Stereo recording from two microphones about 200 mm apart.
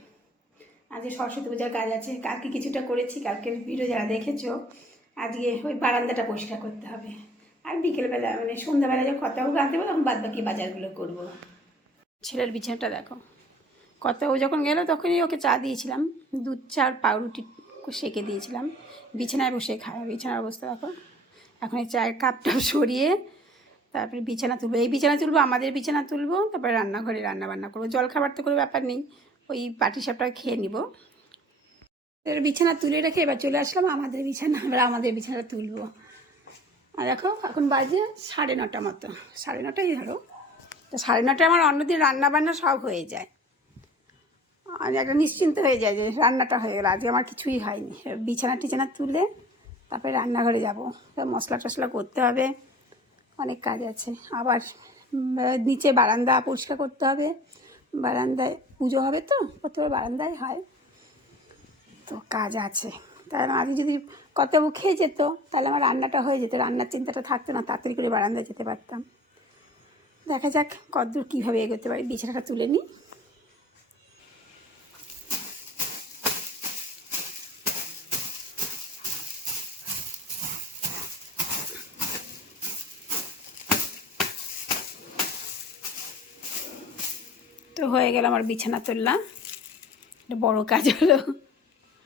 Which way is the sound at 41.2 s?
Centre (ahead or behind).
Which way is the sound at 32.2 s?
20° right (ahead or behind).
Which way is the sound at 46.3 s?
20° right (ahead or behind).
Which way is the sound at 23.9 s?
Centre (ahead or behind).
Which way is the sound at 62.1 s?
20° right (ahead or behind).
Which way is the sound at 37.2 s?
20° right (ahead or behind).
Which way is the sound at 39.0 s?
50° right (ahead or behind).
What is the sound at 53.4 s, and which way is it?
A woman's voice, 20° right (ahead or behind).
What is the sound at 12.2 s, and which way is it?
A woman's voice, centre (ahead or behind).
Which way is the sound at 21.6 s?
5° left (ahead or behind).